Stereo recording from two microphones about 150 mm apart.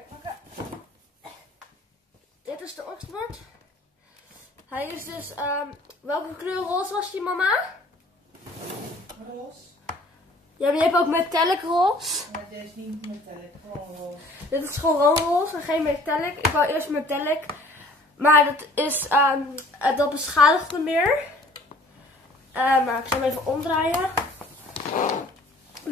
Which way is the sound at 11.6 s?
30° right (ahead or behind).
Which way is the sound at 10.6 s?
10° right (ahead or behind).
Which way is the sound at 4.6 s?
15° right (ahead or behind).